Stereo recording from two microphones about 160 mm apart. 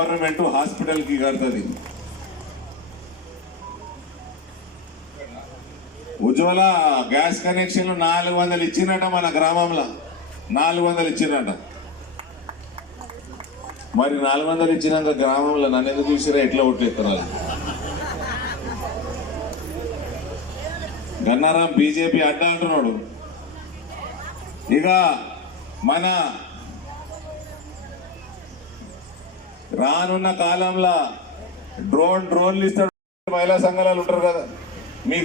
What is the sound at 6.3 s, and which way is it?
A man's voice, 70° left (ahead or behind).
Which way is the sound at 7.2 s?
90° left.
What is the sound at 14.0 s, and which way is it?
A man's voice, 35° left (ahead or behind).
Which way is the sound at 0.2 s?
90° left.